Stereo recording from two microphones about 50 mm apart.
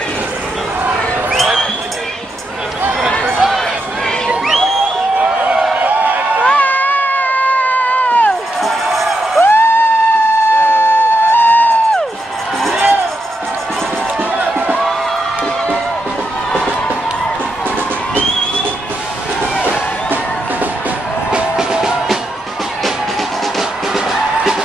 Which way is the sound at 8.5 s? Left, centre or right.
Centre.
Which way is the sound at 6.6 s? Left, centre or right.
Left.